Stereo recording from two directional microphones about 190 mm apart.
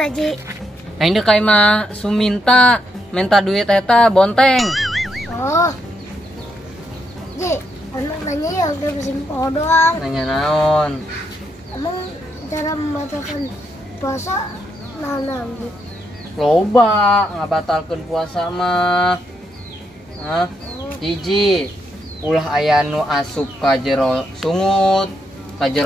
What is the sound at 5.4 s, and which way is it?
Music, 15° left (ahead or behind).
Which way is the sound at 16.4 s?
Centre (ahead or behind).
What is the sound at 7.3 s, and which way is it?
Speech, 15° left (ahead or behind).